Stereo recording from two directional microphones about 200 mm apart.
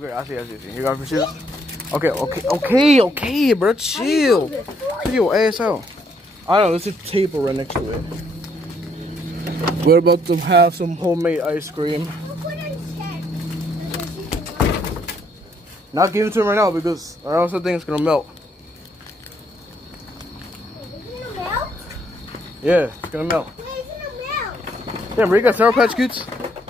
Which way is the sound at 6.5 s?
30° right (ahead or behind).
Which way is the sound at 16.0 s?
15° right (ahead or behind).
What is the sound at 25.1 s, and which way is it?
Speech, 10° right (ahead or behind).